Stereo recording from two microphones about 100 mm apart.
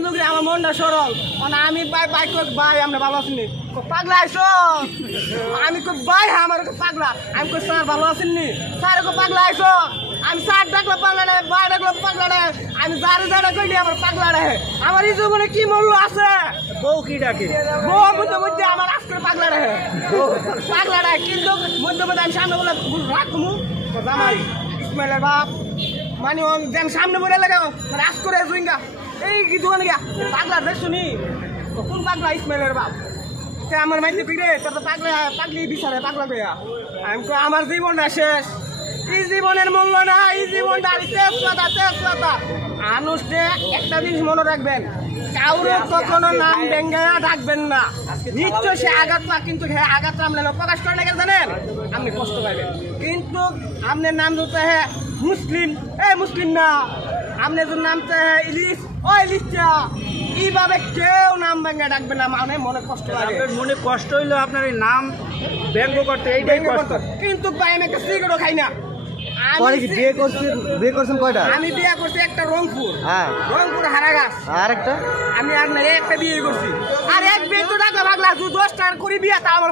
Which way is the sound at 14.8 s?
35° right (ahead or behind).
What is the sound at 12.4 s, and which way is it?
A man's voice, 35° right (ahead or behind).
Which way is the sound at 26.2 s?
40° right (ahead or behind).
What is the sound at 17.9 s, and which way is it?
A man's voice, 20° right (ahead or behind).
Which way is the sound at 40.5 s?
30° right (ahead or behind).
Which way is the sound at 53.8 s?
30° right (ahead or behind).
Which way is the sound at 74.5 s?
15° right (ahead or behind).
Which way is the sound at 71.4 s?
25° right (ahead or behind).